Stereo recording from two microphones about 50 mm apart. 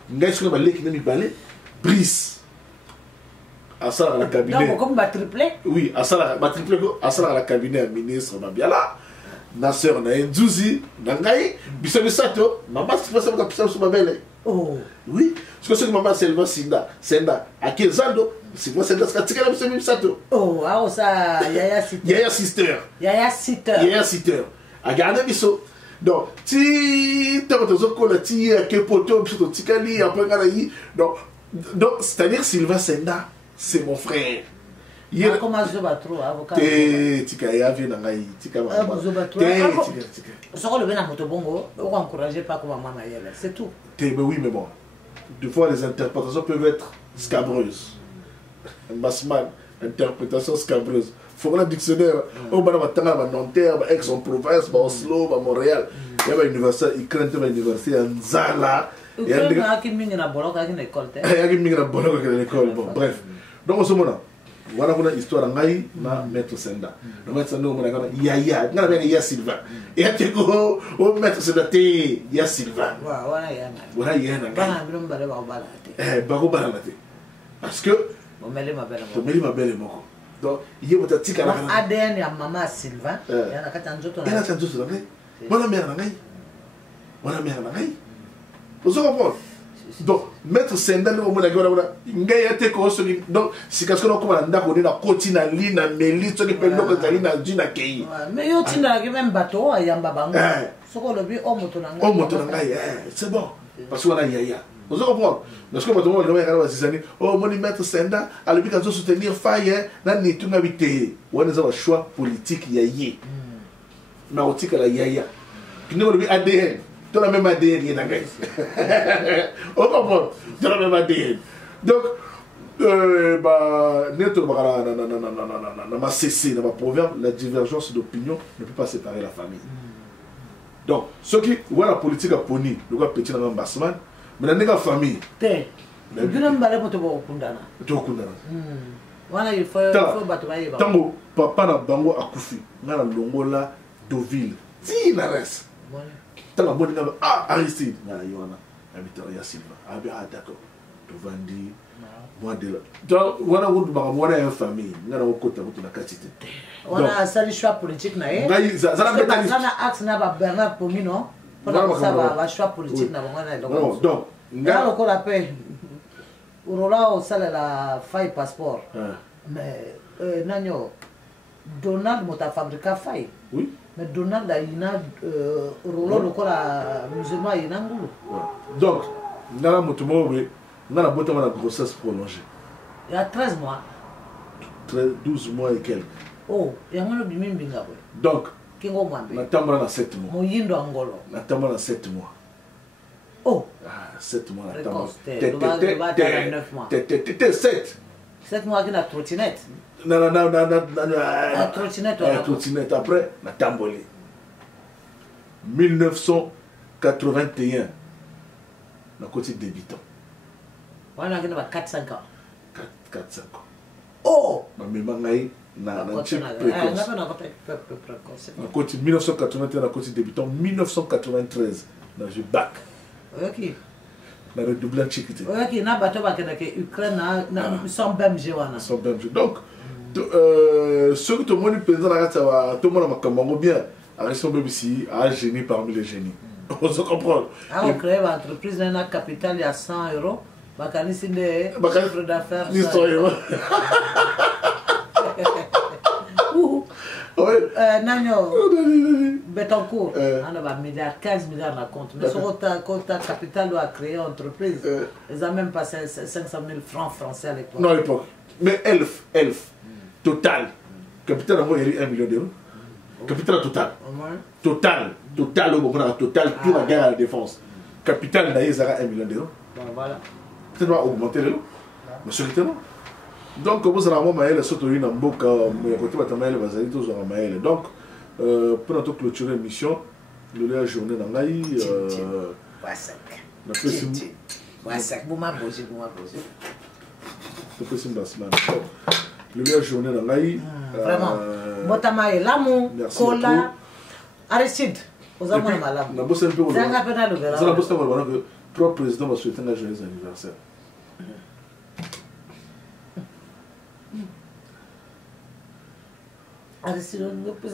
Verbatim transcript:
ngai soki baleki na mibale brise asala la cabinet donc comme ba triplé oui asala ba triplé asala la cabinet ministre Mabiala na sœur na Nzuzi na ngai biso bisato maman c'est pas ça que ça sur Mabele oh oui parce que maman Selva Sinda Senda akezando c'est moi c'est dans ce tika na biso bisato oh ah ça yaya sister yaya sister yaya sister yaya sister a garder biso donc ti to to ko la ti ke poto biso tikali après ngana yi donc donc c'est-à-dire Silva Senda c'est mon frère. Il a comment Zobatro avocat. Té tika ya vient ngai tika maman. Zobatro. Té tika tika. Ça le bien à Motobongo, on encourager pas comme maman Mayele, c'est tout. Té mais oui mais bon. Des fois les interprétations peuvent être scabreuses. Bassman, interprétation scabreuse. Faut un dictionnaire. On va dans la Nanterre, Aix-en-Provence, Oslo, Montréal. Il y a une université, il crée une université en Zala. Il y a une école. Bref. Donc, en ce moment, voilà une histoire de Maître Senda. Le Maître Senda, on a dit Yaya, on a dit Yaya Silva. Et à Teko, on Maître Senda, Yaya Silva. Voilà, Yana. Voilà, Yana. Eh, Baro Balalate. Parce que. On met ma belle. On met ma belle. Donc, il y a un petit canard. A D N et maman Silva. Il y a un catanjoto. Il y a un catanjoto. Voilà, mère, voilà, mère, vous comprenez? Donc, Maître Senda, nous avons dit donc, c'est parce que nous avons dit que Kotina, Lina, Mélis, qui peut nous dire na Dina Kei. Mais il y a même bateau à Yambabang. Ce qu'on a vu, on monte c'est bon. Parce qu'on a Yaya. Vous comprenez? Parce que nous avons dit oh, mon Maître Senda, à l'objet de soutenir Faye, n'a ni tout n'habité. On a un choix politique Yaya. Mais on dit que la Yaya. Nous avons dit A D N. Tu as la même A D N, il y a on comprend. Tu as la même A D N. Donc, dans ma C C, dans ma proverbe, la divergence d'opinion ne peut pas séparer la famille. Donc, ceux qui voient la politique à Pony, le gars petit dans l'ambassement, mais dans la famille. Tu as voilà, il faut battre. Tango, papa na bango akufi, na la longola Deauville. Si, na reste. Tant que bon ah Aristide na yona Victoria Silva ah bien d'accord Tovandi moi de là donc voilà où tu vas voir une famille ngana okota kutu na katite ona sali choix politique na ye ça ça na ça axe na ba Bernard Pongi non pour ça va choix politique na ngana donc donc ngana ko la paix urola o sala la faille passeport mais nanyo Donald mota fabrica fai. Oui. Mais Donald a une euh Rollo ko la musulman ina ngulu. Donc, ngala mutumo be ngala bota na grossesse prolongée. Il y a treize mois. douze mois et quelques. Oh, il y a un bimbi nga boy. Donc, kingo mwambe. Na tambala na sept mois. Moyindo angolo. Na tambala na sept mois. Oh, ah, sept mois na tambala. T'es neuf mois. T'es sept. sept mois na trottinette. Non, non, non, non, non, la trottinette. La trottinette. Après, la tambolé. mille neuf cent quatre-vingt-un, la côté débutant. On a quatre cinq ans. quatre cinq ans. Oh! Mais mangaï, na un petit précoce. La côté mille neuf cent quatre-vingt-un, la côté débutant. mille neuf cent quatre-vingt-treize, dans le bac. Ok. Dans le double chiquité. Ok, na bateau bac que Ukraine na sans B M G wana. Sans B M G. Donc euh ce que tout le monde président la tout le monde a comment bien à son B B C a génie parmi les génies. On se comprend. Ah on crée une entreprise dans la capitale il y a cent euros. Bakani c'est des chiffres d'affaires cent euros. Euh, Nanyo, Betancourt, on a un milliard, quinze milliards à compte. Mais sur ta capitale doit créer une entreprise, ils ont même passé cinq cent mille francs français à l'époque. Non, à l'époque. Mais Elf, Elf, total. Capital, il y a eu un million d'euros. Capital total. Total, total, au moment total, tout la guerre à la défense. Capital, il y a un million d'euros. Voilà. Peut-être va augmenter le lot. Mais sûrement. Donc, vous avez un surtout une boca, donc, pour notre clôturer l'émission, nous avons journée dans l'aïe. Le journée dans l'aïe. Vraiment. Botama et l'amour, cola, Aristide. Vous avez un malade. Vous avez un trois présidents vont souhaiter un joyeux anniversaire. Aristide,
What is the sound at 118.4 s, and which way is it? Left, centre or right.
Speech, centre.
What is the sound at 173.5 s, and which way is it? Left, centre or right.
Speech, centre.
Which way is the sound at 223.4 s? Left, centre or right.
Centre.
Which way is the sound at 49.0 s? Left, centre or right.
Centre.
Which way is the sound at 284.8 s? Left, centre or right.
Centre.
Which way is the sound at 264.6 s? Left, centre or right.
Centre.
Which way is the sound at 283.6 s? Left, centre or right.
Centre.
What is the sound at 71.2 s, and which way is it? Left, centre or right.
A man's voice, centre.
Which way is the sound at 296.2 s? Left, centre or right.
Centre.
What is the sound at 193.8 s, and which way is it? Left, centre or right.
Speech, centre.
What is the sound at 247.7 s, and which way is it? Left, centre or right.
Speech, centre.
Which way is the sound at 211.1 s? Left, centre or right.
Centre.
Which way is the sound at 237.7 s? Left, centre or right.
Centre.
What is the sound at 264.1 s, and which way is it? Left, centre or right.
Cutlery, centre.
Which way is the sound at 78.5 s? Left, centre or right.
Centre.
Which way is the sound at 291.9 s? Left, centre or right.
Centre.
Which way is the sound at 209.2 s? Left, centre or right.
Centre.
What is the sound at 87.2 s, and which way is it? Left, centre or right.
Speech, centre.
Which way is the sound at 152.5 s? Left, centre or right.
Centre.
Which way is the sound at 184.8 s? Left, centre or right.
Centre.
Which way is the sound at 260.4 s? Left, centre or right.
Centre.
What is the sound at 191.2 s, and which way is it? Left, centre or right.
Speech, centre.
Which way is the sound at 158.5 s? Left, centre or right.
Centre.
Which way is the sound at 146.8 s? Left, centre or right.
Centre.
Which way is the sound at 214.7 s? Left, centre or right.
Centre.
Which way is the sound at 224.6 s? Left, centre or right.
Centre.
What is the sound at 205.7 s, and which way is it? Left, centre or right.
Speech, centre.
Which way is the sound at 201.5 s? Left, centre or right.
Centre.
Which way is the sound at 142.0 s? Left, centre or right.
Centre.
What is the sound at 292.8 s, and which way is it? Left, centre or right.
Speech, centre.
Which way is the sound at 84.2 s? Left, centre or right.
Centre.